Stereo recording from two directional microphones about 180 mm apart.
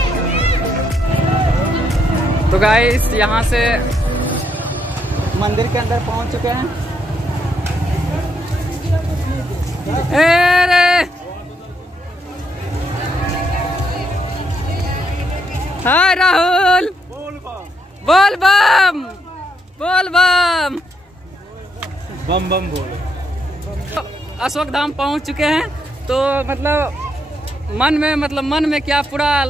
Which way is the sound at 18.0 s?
Centre (ahead or behind).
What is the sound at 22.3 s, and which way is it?
Speech, 65° right (ahead or behind).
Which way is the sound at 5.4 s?
25° right (ahead or behind).